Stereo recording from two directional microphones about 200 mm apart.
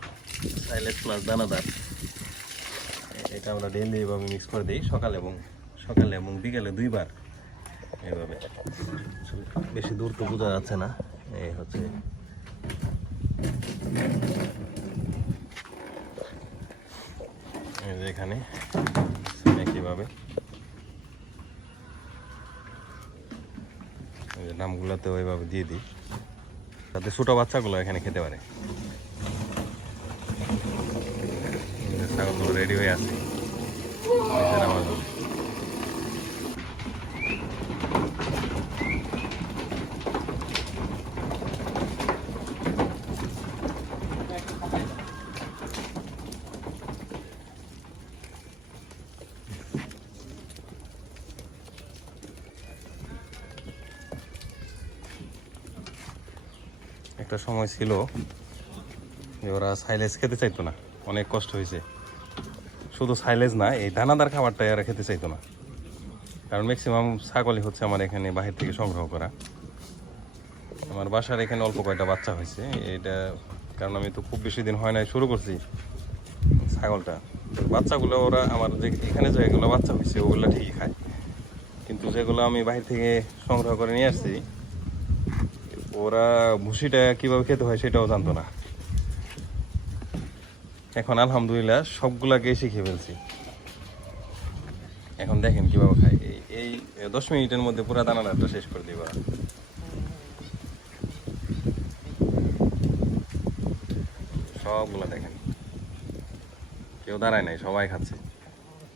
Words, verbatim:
Silage plus দানাদার, এটা আমরা ডেইলি এভাবে মিক্স করে দিই সকালে এবং সকালে এবং বিকেলে দুইবার এইভাবে। বেশি দূর তো বোঝা যাচ্ছে না, এই হচ্ছে এখানে একইভাবে নামগুলোতে ওইভাবে দিয়ে দিই যাতে ছোটো বাচ্চাগুলো এখানে খেতে পারে। ছাগলগুলো রেডি হয়ে আছে আমার জন্য। একটা সময় ছিল যে ওরা সাইলেজ খেতে চাইতো না, অনেক কষ্ট হয়েছে। শুধু সাইলেজ না, এই দানাদার খাবারটাই এরা খেতে চাইতো না, কারণ ম্যাক্সিমাম ছাগলই হচ্ছে আমার এখানে বাহির থেকে সংগ্রহ করা। আমার বাসার এখানে অল্প কয়টা বাচ্চা হয়েছে, এটা কারণ আমি তো খুব বেশি দিন হয় নাই শুরু করছি ছাগলটা। বাচ্চাগুলো ওরা আমার যে এখানে যেগুলো বাচ্চা হয়েছে ওগুলো ঠিকই খায়, কিন্তু যেগুলো আমি বাহির থেকে সংগ্রহ করে নিয়ে আসছি ওরা ভুসিটা কীভাবে খেতে হয় সেটাও জানতো না। এখন আলহামদুলিল্লাহ সবগুলাকেই শিখে ফেলছি। এখন দেখেন কীভাবে খায়, এই দশ মিনিটের মধ্যে পুরো দানাদারটা শেষ করে দিই ওরা। সবগুলা দেখেন, কেউ দাঁড়ায় নাই, সবাই খাচ্ছে।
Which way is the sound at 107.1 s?
5° left (ahead or behind).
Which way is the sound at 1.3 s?
5° left (ahead or behind).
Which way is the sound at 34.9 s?
45° left (ahead or behind).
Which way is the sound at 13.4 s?
50° left (ahead or behind).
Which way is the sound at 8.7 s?
15° left (ahead or behind).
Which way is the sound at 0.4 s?
Centre (ahead or behind).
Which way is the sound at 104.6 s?
5° left (ahead or behind).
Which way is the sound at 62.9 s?
5° left (ahead or behind).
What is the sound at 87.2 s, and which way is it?
Speech, 5° left (ahead or behind).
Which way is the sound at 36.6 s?
Centre (ahead or behind).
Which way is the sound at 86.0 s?
10° left (ahead or behind).